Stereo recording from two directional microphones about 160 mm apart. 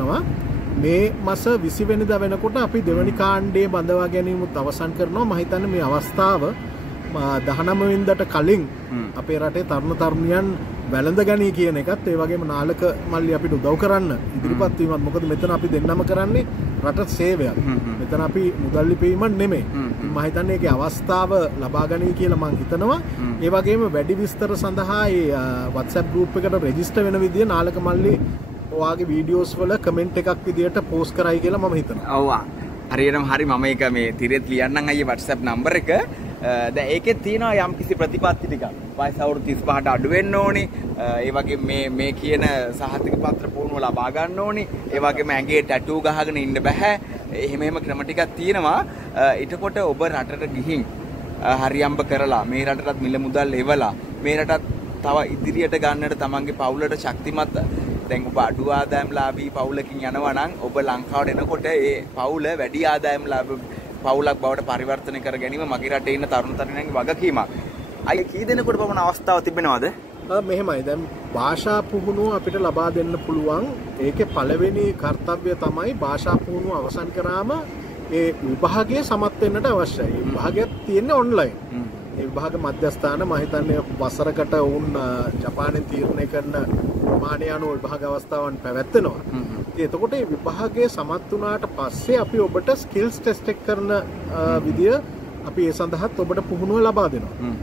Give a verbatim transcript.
මේ මාස විසි වෙනිදා වෙනකොට අපි දෙවනි කාණ්ඩයේ බඳවා ගැනීමත් අවසන් කරනවා. මම හිතන්නේ මේ අවස්ථාව දහනව වෙනිදාට කලින් අපේ රටේ තරුණ තරුණියන් වැළඳ ගනී කියන එකත් ඒ වගේම නාලක මල්ලි අපිට උදව් කරන්න ඉදිරිපත් වීමත්. මොකද මෙතන අපි දෙන්නම කරන්නේ රට සේවයක්. මෙතන අපි මුදල් ලිපීමක් නෙමෙයි. මම හිතන්නේ ඒකේ අවස්ථාව ලබා ගනී කියලා මම හිතනවා. ඒ වගේම වැඩි විස්තර සඳහා ඒ WhatsApp group එකට රෙජිස්ටර් වෙන විදිය නාලක මල්ලි ඔයාගේ වීඩියෝස් වල කමෙන්ට් එකක් විදියට පෝස්ට් කරයි කියලා මම හිතනවා. ඔව්. හරියටම හරි. මම ඒක මේ තිරෙත් ලියන්නම් අයියේ WhatsApp නම්බර් එක. දැන් ඒකේ තියෙනවා යම්කිසි ප්‍රතිපත්ති ටිකක්. වයස අවුරුදු තිස් පහට අඩු වෙන්න ඕනේ. ඒ වගේම මේ මේ කියන සහතික පත්‍ර පුහුණුව ලබා ගන්න ඕනේ. ඒ වගේම ඇඟේ ටැටූ ගහගෙන ඉන්න බෑ. එහෙම එහෙම ක්‍රම ටිකක් තියෙනවා. ඊටකොට ඔබ රටට ගිහින් හරියම්බ කරලා මේ රටටත් මිල මුදල් එවලා මේ රටත් තව ඉදිරියට ගන්නට තමන්ගේ පවුලට ශක්තිමත් දැන් ඔබ අඩු ආදායම්ලාභී පවුලකින් යනවා නම් ඔබ ලංකාවට එනකොට ඒ පවුල වැඩි ආදායම්ලාභී පවුලක් බවට පරිවර්තනය කර ගැනීම මගේ රටේ ඉන්න තරුණ තරුණියන්ගේ වගකීමක්. අය කී දෙනෙකුට පමණ අවස්ථාව තිබෙනවද? මෙහෙමයි. දැන් භාෂා පුහුණුව අපිට ලබා දෙන්න පුළුවන්. ඒකේ පළවෙනි කාර්යය තමයි භාෂා පුහුණුව අවසන් කරාම ඒ විභාගය සමත් වෙන්නට අවශ්‍යයි. ඒ විභාගයක් තියෙන්නේ ඔන්ලයින්. ඒ විභාග මධ්‍යස්ථාන මම හිතන්නේ වසරකට වුන් ජපානයේ තීරණය කරන ප්‍රමාණය අනුව විභාග අවස්ථාවන් පැවැත්වෙනවා. ඉතින් එතකොට මේ විභාගයේ සමත් වුණාට පස්සේ අපි ඔබට ස්කිල්ස් ටෙස්ට් එක කරන විදිය අපි ඒ සඳහාත් ඔබට පුහුණුව ලබා දෙනවා.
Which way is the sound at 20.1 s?
Centre (ahead or behind).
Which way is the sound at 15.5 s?
Centre (ahead or behind).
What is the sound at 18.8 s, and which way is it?
Speech, centre (ahead or behind).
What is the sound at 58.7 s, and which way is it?
Speech, centre (ahead or behind).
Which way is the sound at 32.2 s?
10° left (ahead or behind).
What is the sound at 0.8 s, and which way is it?
Speech, centre (ahead or behind).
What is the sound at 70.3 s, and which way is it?
Speech, centre (ahead or behind).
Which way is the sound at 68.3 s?
25° left (ahead or behind).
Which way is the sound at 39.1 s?
10° left (ahead or behind).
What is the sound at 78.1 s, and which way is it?
Speech, centre (ahead or behind).